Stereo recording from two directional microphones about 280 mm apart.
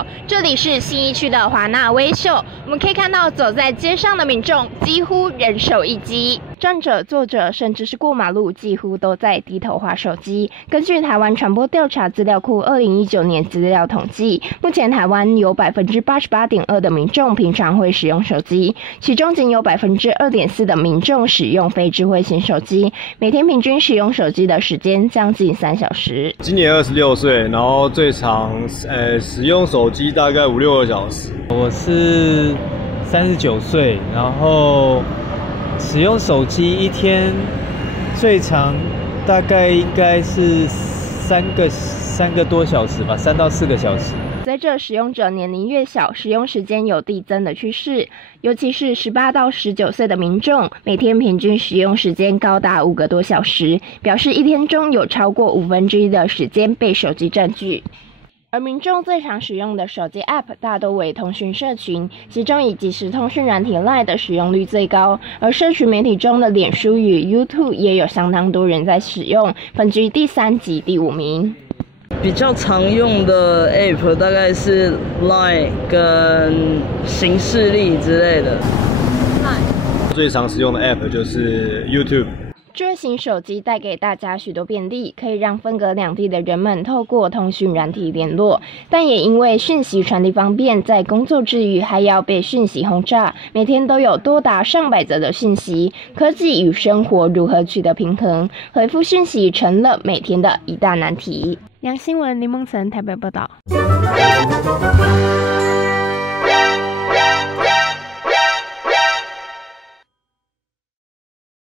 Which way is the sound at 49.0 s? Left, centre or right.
Right.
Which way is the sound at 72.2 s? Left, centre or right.
Left.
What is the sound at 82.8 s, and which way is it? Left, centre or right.
Speech, centre.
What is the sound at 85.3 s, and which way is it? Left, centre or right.
Speech, right.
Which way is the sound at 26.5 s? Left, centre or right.
Centre.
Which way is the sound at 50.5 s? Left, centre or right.
Right.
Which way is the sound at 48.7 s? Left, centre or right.
Right.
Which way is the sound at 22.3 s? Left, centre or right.
Right.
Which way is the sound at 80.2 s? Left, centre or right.
Centre.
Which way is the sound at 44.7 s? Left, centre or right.
Right.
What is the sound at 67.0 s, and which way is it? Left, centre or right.
Speech, right.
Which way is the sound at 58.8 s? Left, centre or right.
Right.